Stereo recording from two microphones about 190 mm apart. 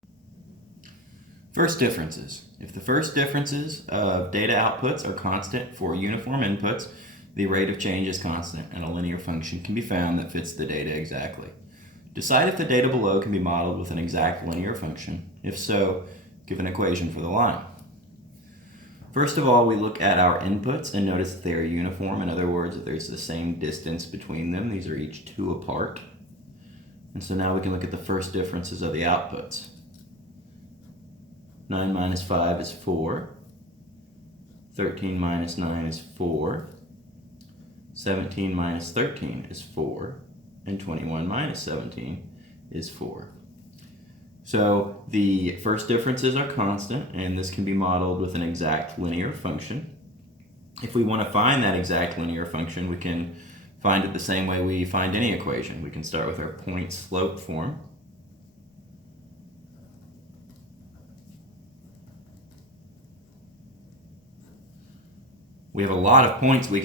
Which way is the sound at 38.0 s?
35° right (ahead or behind).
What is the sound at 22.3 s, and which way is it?
Speech, 40° right (ahead or behind).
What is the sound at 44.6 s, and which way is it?
Speech, 40° right (ahead or behind).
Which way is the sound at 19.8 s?
40° right (ahead or behind).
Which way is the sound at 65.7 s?
40° right (ahead or behind).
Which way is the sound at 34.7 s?
35° right (ahead or behind).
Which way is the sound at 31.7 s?
35° right (ahead or behind).